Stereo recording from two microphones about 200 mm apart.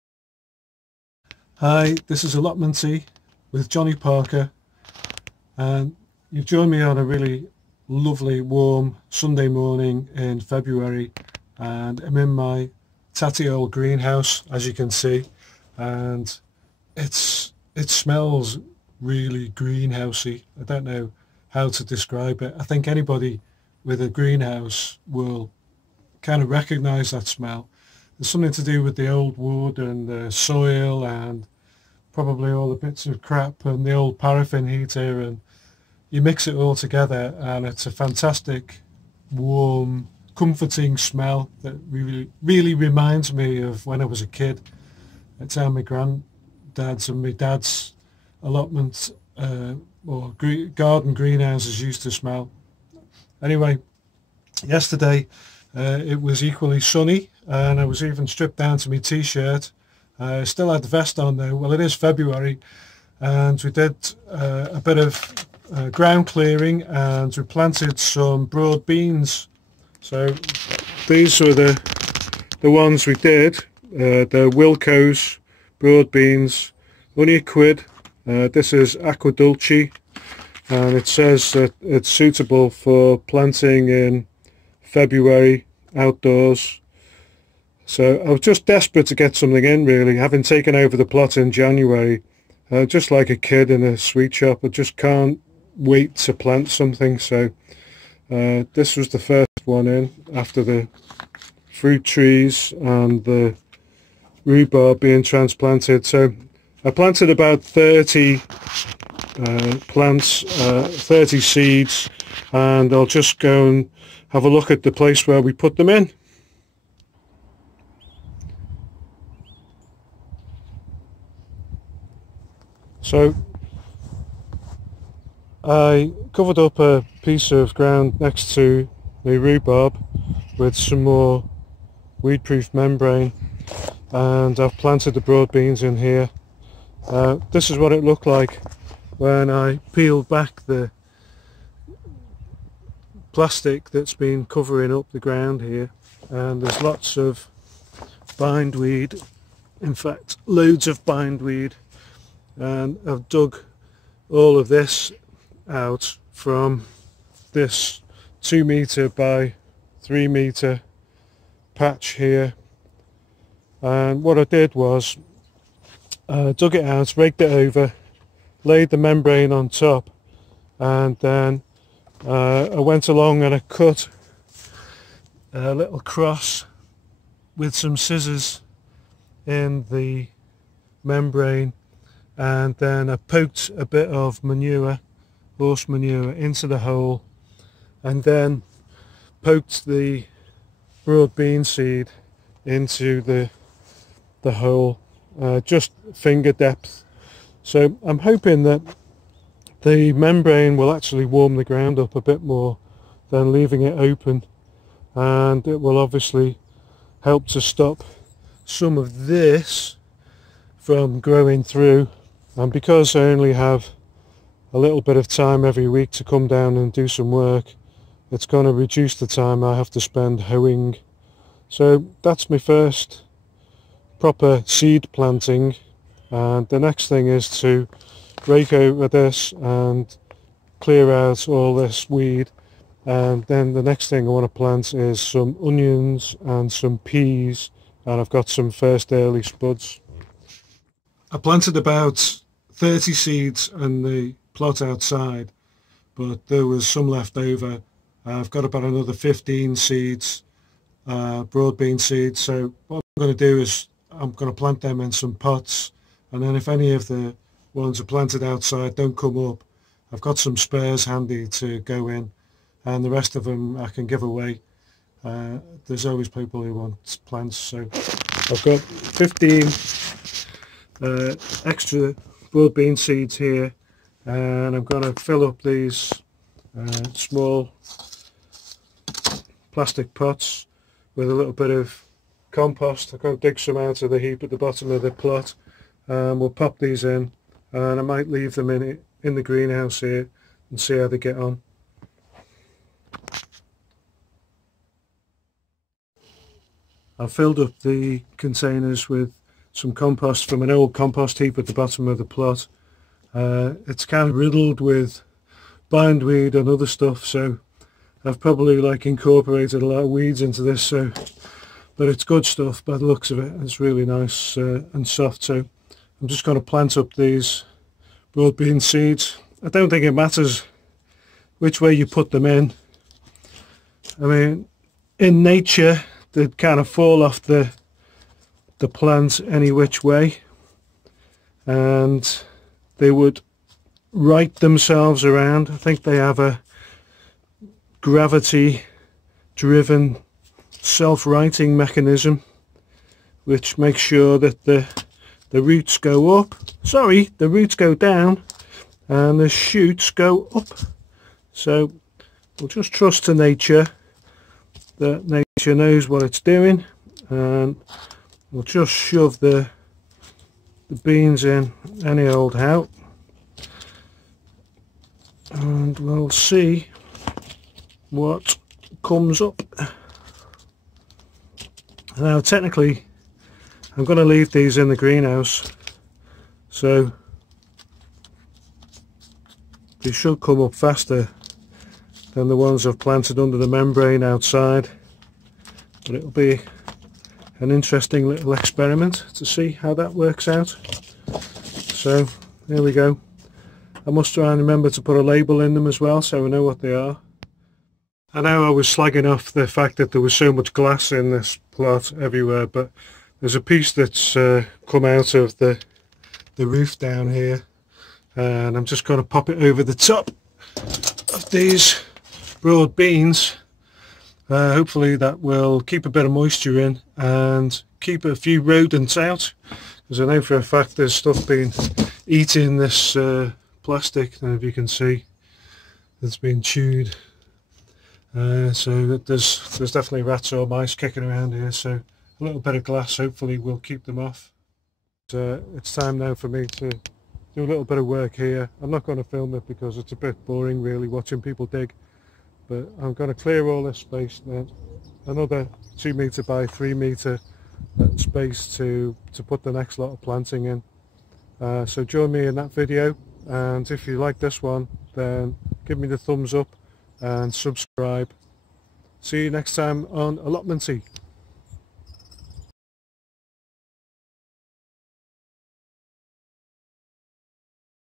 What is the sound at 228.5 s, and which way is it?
Speech, 5° left (ahead or behind).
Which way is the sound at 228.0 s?
5° left (ahead or behind).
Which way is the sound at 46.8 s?
Centre (ahead or behind).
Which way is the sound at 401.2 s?
15° left (ahead or behind).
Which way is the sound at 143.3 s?
Centre (ahead or behind).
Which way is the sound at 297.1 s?
10° left (ahead or behind).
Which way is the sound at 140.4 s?
5° left (ahead or behind).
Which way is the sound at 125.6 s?
5° left (ahead or behind).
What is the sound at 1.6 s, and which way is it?
Speech, centre (ahead or behind).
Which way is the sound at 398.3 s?
Centre (ahead or behind).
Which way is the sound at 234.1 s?
Centre (ahead or behind).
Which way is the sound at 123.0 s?
5° left (ahead or behind).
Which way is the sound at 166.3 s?
10° left (ahead or behind).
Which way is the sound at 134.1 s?
Centre (ahead or behind).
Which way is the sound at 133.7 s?
10° right (ahead or behind).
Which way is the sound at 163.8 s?
Centre (ahead or behind).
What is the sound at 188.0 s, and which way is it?
Speech, 5° left (ahead or behind).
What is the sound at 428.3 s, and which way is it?
Speech, centre (ahead or behind).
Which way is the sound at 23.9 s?
Centre (ahead or behind).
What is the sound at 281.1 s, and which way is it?
Speech, 5° left (ahead or behind).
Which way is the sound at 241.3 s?
5° left (ahead or behind).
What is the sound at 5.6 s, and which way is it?
Speech, 5° right (ahead or behind).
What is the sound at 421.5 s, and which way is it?
Speech, centre (ahead or behind).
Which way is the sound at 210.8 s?
Centre (ahead or behind).